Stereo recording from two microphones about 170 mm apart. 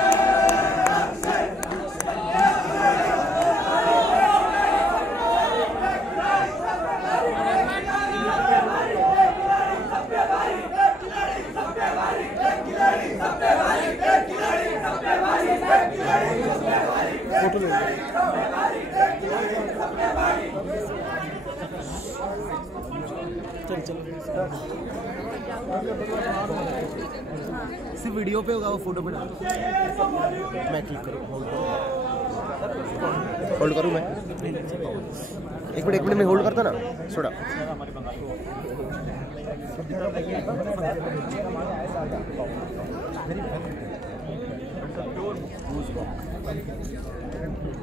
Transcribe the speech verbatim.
सिर्फ वीडियो पे होगा, वो फोटो पे डाल। मैं क्लिक करूँ, होल्ड करूँ मैं? एक मिनट एक मिनट में होल्ड करता ना थोड़ा।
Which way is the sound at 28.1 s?
35° right (ahead or behind).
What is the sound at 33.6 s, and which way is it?
Speech, 10° left (ahead or behind).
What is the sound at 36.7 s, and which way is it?
Speech, centre (ahead or behind).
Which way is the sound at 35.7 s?
Centre (ahead or behind).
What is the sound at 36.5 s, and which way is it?
Speech, 20° right (ahead or behind).